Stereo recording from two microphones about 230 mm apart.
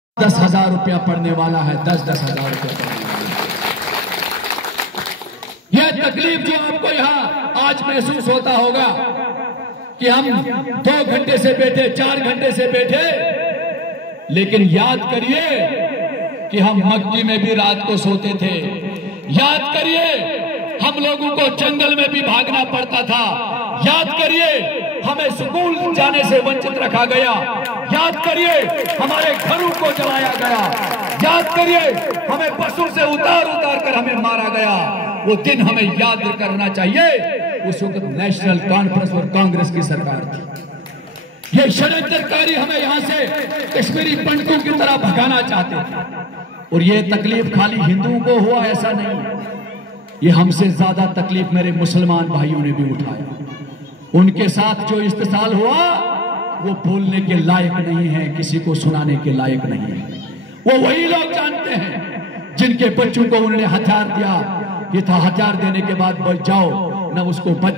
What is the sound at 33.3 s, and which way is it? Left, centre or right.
A man's voice, right.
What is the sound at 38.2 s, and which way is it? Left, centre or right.
A man's voice, right.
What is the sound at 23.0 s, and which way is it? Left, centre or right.
A man's voice, right.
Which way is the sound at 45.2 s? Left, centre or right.
Right.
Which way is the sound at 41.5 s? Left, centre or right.
Right.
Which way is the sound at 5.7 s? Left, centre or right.
Right.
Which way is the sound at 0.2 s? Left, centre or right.
Right.